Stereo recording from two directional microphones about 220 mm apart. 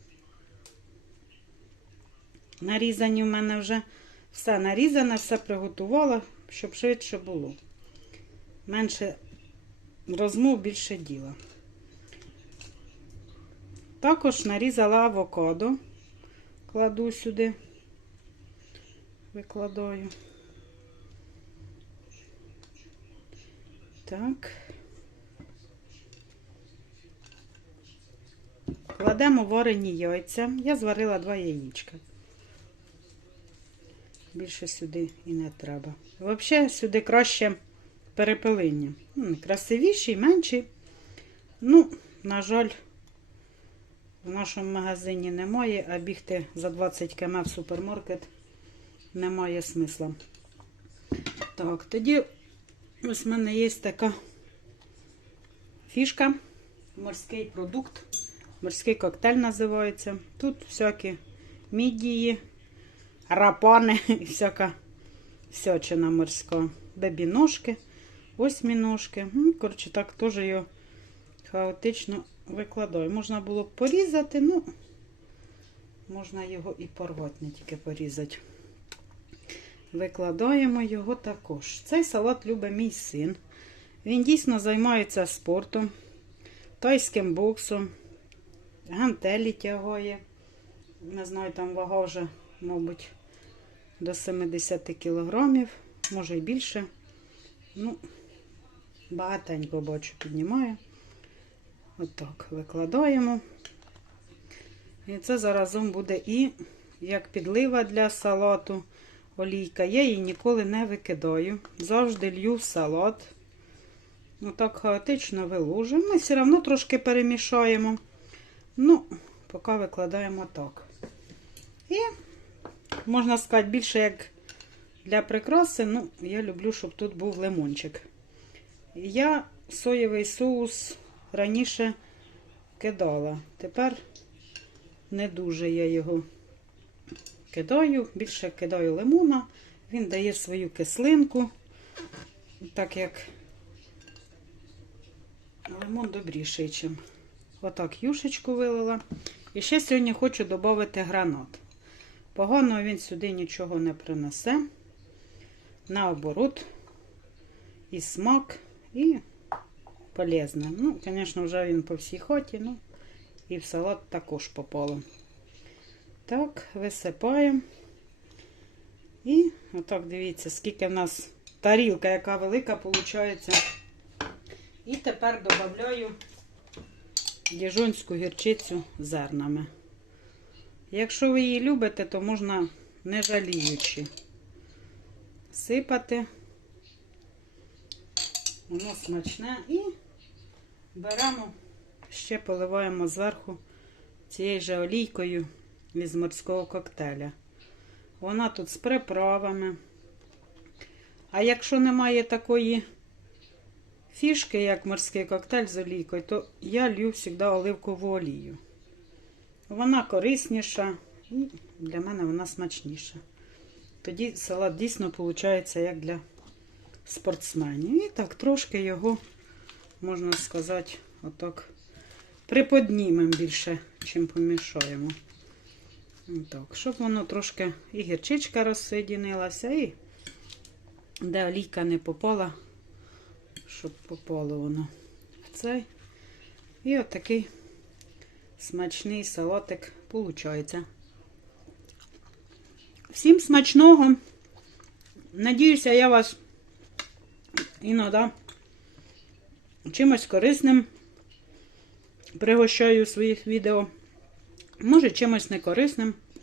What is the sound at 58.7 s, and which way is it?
Speech, 35° right (ahead or behind).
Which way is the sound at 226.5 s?
45° right (ahead or behind).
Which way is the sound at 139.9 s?
40° right (ahead or behind).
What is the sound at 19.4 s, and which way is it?
A woman's voice, 40° right (ahead or behind).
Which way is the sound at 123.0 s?
35° right (ahead or behind).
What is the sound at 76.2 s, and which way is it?
A man's voice, 45° right (ahead or behind).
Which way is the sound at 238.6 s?
40° right (ahead or behind).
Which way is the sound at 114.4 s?
40° right (ahead or behind).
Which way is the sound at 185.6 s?
40° right (ahead or behind).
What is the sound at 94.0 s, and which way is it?
Speech, 40° right (ahead or behind).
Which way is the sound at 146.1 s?
45° right (ahead or behind).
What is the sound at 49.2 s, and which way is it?
Speech, 40° right (ahead or behind).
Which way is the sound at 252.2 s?
40° right (ahead or behind).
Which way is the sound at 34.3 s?
40° right (ahead or behind).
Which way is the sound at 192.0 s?
40° right (ahead or behind).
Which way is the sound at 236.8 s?
45° right (ahead or behind).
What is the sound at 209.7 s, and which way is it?
Speech, 40° right (ahead or behind).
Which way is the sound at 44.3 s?
40° right (ahead or behind).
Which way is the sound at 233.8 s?
40° right (ahead or behind).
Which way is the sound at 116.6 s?
40° right (ahead or behind).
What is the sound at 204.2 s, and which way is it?
Speech, 40° right (ahead or behind).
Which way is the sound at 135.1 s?
35° right (ahead or behind).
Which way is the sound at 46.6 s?
35° right (ahead or behind).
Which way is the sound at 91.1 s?
45° right (ahead or behind).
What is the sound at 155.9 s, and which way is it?
Speech, 40° right (ahead or behind).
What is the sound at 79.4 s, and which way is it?
Speech, 40° right (ahead or behind).